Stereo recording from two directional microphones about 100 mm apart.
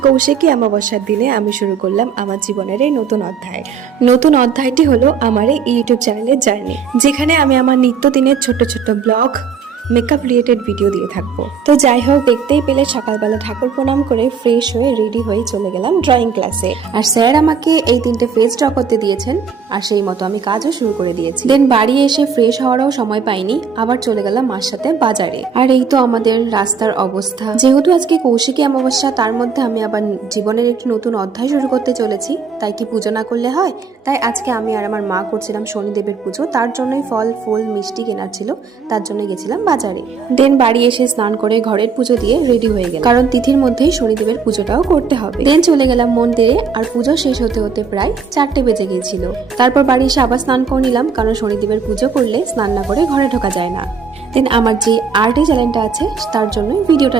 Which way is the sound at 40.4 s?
65° right (ahead or behind).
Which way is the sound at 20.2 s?
45° right (ahead or behind).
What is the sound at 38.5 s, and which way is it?
A woman's voice, 35° right (ahead or behind).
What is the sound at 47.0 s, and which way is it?
A woman's voice, 40° right (ahead or behind).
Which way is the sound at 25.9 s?
40° right (ahead or behind).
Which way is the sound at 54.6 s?
45° right (ahead or behind).